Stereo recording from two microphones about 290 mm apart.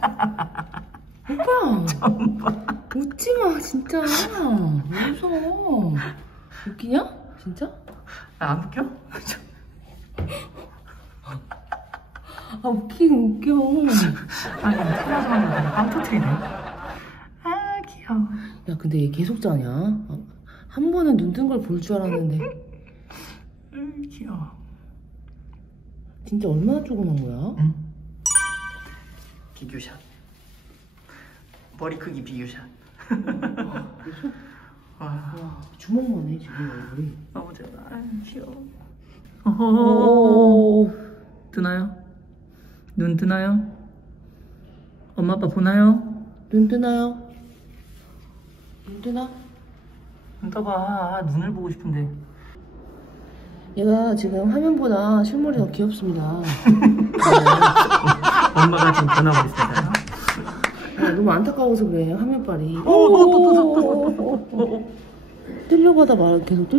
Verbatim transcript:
오빠! 처음 봐. 웃지 마, 진짜. 왜 웃어? 웃기냐? 진짜? 나 안 웃겨? 아, 웃기긴 웃겨. 아니, 틀려서 하면 빵 터트리네. 아, 귀여워. 야, 근데 얘 계속 자냐? 한 번은 눈 뜬 걸 볼 줄 알았는데. 음, 귀여워. 진짜 얼마나 조그만 거야? 응. 비교샷. 머리 크기 비교샷. 와, 와, 주먹만 해 지금 머리. 너무 작아. 아, 귀여워. 오, 뜨나요? 눈 뜨나요? 엄마 아빠 보나요? 눈 뜨나요? 눈 뜨나? 눈 떠봐. 눈을 보고 싶은데. 얘가 지금 화면보다 실물이 더 귀엽습니다. 엄마가 지금 변하고 있어요. 아, 너무 안타까워서 그래, 화면빨이. 오, 또, 또, 또, 또, 또, 또, 또. 뜨려고 하다 말 계속 뜰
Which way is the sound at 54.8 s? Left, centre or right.
Centre.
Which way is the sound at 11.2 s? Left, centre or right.
Centre.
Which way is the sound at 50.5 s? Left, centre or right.
Centre.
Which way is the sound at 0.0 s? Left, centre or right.
Centre.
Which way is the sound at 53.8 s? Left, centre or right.
Centre.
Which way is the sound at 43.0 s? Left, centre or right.
Centre.